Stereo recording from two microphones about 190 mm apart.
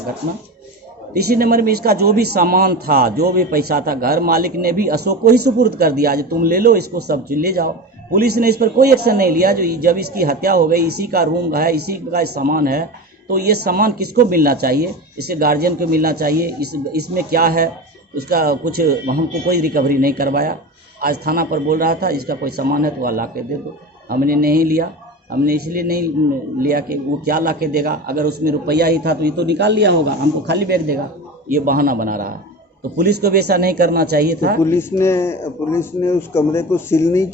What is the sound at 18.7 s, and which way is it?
A man's voice, 55° right (ahead or behind).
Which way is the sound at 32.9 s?
60° right (ahead or behind).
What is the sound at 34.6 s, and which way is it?
Speech, 15° left (ahead or behind).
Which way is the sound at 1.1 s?
55° right (ahead or behind).